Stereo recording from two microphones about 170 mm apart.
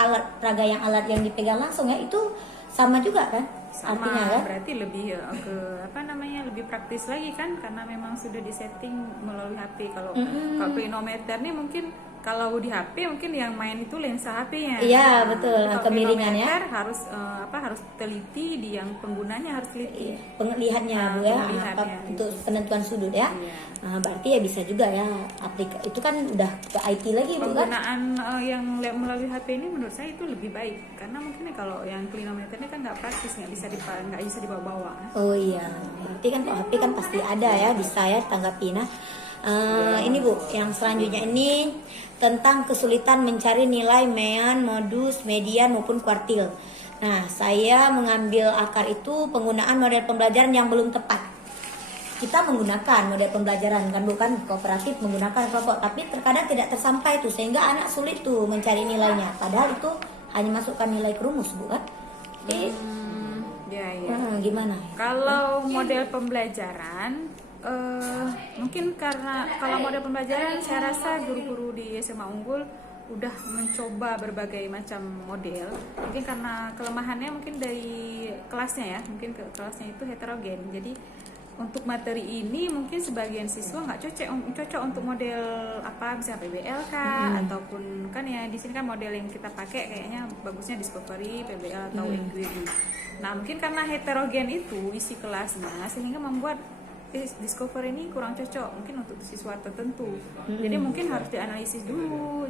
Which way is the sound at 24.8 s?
30° right (ahead or behind).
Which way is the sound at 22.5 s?
25° right (ahead or behind).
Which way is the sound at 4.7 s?
15° left (ahead or behind).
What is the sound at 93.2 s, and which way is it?
A woman's voice, 15° left (ahead or behind).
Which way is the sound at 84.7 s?
15° left (ahead or behind).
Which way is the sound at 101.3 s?
15° left (ahead or behind).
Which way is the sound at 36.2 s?
25° right (ahead or behind).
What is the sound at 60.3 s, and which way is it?
A woman's voice, 30° right (ahead or behind).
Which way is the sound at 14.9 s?
30° right (ahead or behind).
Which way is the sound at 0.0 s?
35° right (ahead or behind).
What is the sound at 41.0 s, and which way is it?
A woman's voice, 45° right (ahead or behind).